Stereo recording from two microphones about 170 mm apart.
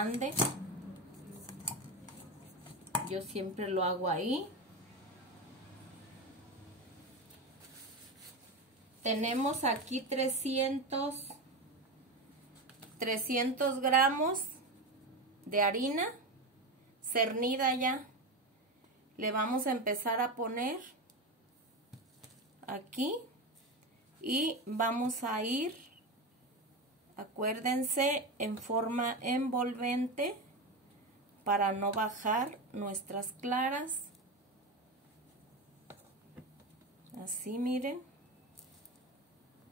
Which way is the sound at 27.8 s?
45° right (ahead or behind).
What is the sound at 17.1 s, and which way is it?
A woman's voice, 55° right (ahead or behind).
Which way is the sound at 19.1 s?
55° right (ahead or behind).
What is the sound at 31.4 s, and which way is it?
Speech, 50° right (ahead or behind).